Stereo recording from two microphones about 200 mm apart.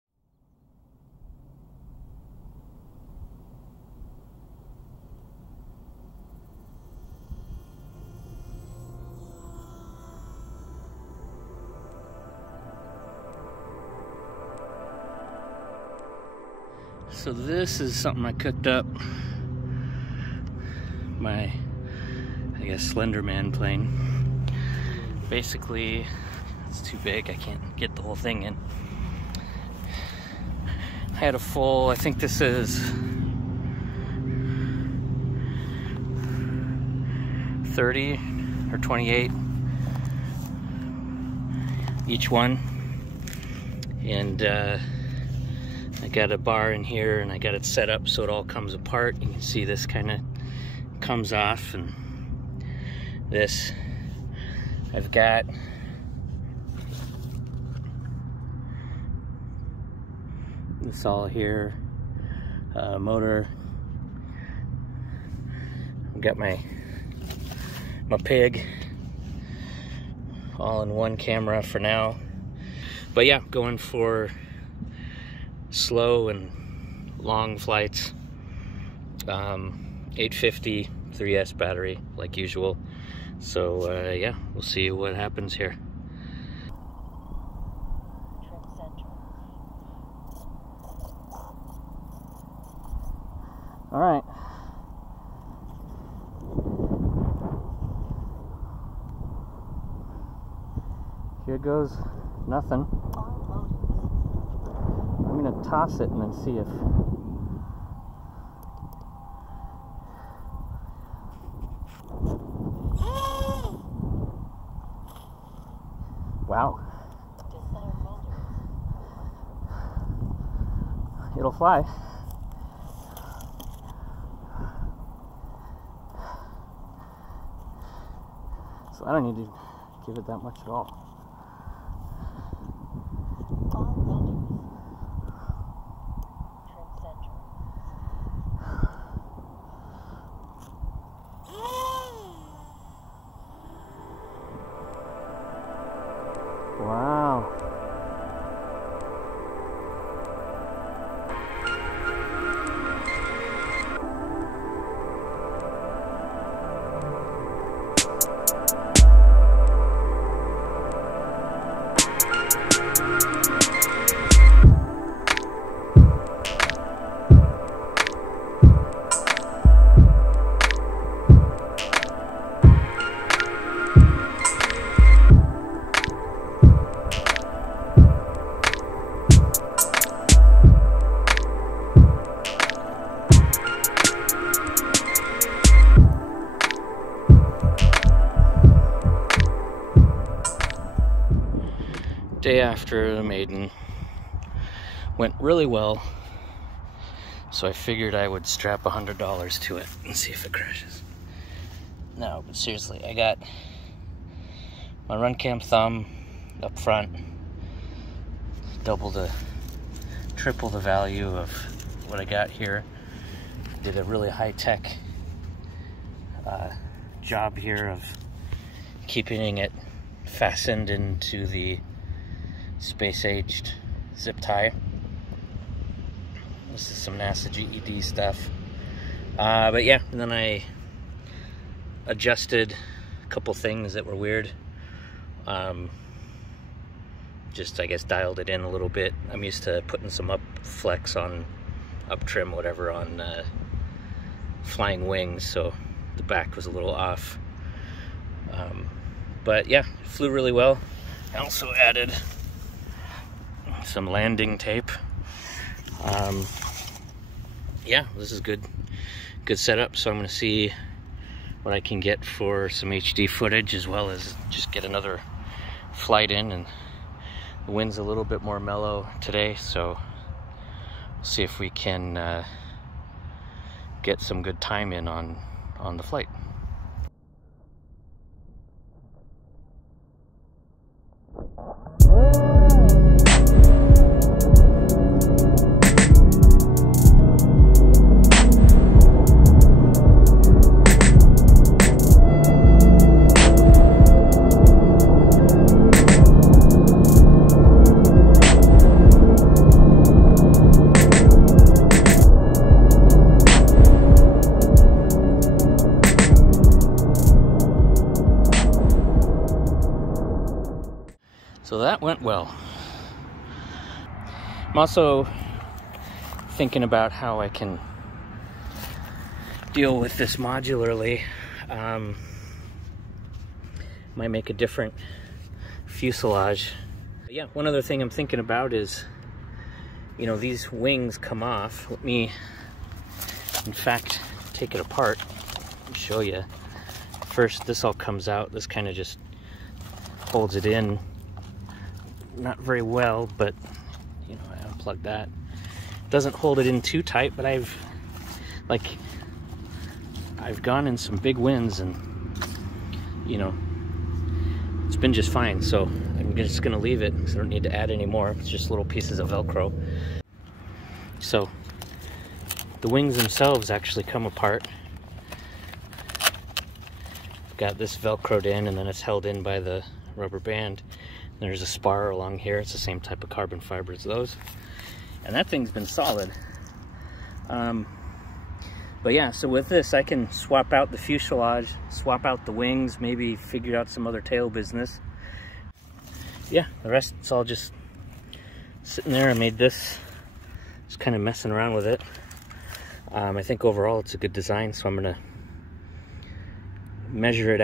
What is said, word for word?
So this is something I cooked up. My, I guess, Slender Man plane. Basically, it's too big, I can't get the whole thing in. I had a full, I think this is thirty or twenty-eight each one. And uh, I got a bar in here and I got it set up so it all comes apart. You can see this kind of comes off, and this I've got this all here, uh, motor. I've got my my pig all in one camera for now, but yeah, going for slow and long flights. um, eight fifty three S battery like usual. So uh, yeah, we'll see what happens here. All right. Here goes nothing. I'm gonna toss it and then see if wow. It'll fly. So I don't need to give it that much at all. Wow. Day after the maiden went really well, so I figured I would strap a hundred dollars to it and see if it crashes. No, but seriously, I got my Runcam thumb up front, double the, triple the value of what I got here. Did a really high-tech uh, job here of keeping it fastened into the space-aged zip tie. This is some NASA G E D stuff. Uh, but yeah, and then I adjusted a couple things that were weird. Um, just, I guess, dialed it in a little bit. I'm used to putting some up flex on, up trim, whatever, on uh, flying wings, so the back was a little off. Um, but yeah, it flew really well. I also added some landing tape. Um, yeah, this is good, good setup. So I'm going to see what I can get for some H D footage, as well as just get another flight in. And the wind's a little bit more mellow today, so we'll see if we can uh, get some good time in on on the flight. So that went well. I'm also thinking about how I can deal with this modularly. Um, might make a different fuselage. But yeah, one other thing I'm thinking about is, you know, these wings come off. Let me, in fact, take it apart and show you. First, this all comes out. This kind of just holds it in. Not very well, but you know, I unplugged that. Doesn't hold it in too tight, but I've like I've gone in some big winds, and you know, it's been just fine. So I'm just gonna leave it because I don't need to add any more. It's just little pieces of Velcro. So the wings themselves actually come apart. Got this Velcroed in, and then it's held in by the rubber band. There's a spar along here. It's the same type of carbon fiber as those. And that thing's been solid. Um, but yeah, so with this, I can swap out the fuselage, swap out the wings, maybe figure out some other tail business. Yeah, the rest, it's all just sitting there. I made this, just kind of messing around with it. Um, I think overall it's a good design, so I'm gonna measure it out.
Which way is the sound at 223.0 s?
15° left (ahead or behind).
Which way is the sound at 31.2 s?
Centre (ahead or behind).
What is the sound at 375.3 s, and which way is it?
Speech, 5° left (ahead or behind).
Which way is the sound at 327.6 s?
5° left (ahead or behind).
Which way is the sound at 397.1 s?
10° left (ahead or behind).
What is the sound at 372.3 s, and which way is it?
Speech, centre (ahead or behind).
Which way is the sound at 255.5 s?
10° left (ahead or behind).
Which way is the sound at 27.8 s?
5° left (ahead or behind).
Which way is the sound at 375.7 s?
20° left (ahead or behind).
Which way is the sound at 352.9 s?
Centre (ahead or behind).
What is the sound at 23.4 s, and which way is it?
Speech, 10° right (ahead or behind).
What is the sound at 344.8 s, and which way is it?
Speech, 5° right (ahead or behind).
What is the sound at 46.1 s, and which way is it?
Speech, 10° left (ahead or behind).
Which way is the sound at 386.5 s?
10° left (ahead or behind).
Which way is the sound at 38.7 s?
5° left (ahead or behind).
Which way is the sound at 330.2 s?
15° left (ahead or behind).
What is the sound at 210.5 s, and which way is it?
Speech, 5° left (ahead or behind).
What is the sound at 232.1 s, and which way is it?
Speech, 5° left (ahead or behind).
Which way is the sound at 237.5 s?
Centre (ahead or behind).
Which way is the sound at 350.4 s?
5° right (ahead or behind).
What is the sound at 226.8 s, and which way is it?
Speech, 10° left (ahead or behind).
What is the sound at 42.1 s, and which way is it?
Speech, 10° left (ahead or behind).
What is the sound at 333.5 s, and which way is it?
Speech, 5° right (ahead or behind).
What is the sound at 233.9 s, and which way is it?
Speech, centre (ahead or behind).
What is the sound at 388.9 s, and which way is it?
Speech, 40° left (ahead or behind).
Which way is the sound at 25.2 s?
30° right (ahead or behind).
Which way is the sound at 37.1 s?
10° left (ahead or behind).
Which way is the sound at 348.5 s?
5° right (ahead or behind).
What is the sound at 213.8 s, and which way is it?
Speech, 15° right (ahead or behind).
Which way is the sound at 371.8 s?
20° left (ahead or behind).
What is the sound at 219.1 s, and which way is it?
Speech, 5° left (ahead or behind).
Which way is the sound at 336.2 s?
5° right (ahead or behind).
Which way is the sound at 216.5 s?
15° right (ahead or behind).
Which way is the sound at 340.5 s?
5° right (ahead or behind).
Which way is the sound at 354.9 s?
Centre (ahead or behind).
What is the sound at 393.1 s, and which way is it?
Speech, 10° left (ahead or behind).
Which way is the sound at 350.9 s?
Centre (ahead or behind).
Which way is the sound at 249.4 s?
Centre (ahead or behind).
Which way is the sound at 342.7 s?
10° right (ahead or behind).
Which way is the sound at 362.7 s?
10° left (ahead or behind).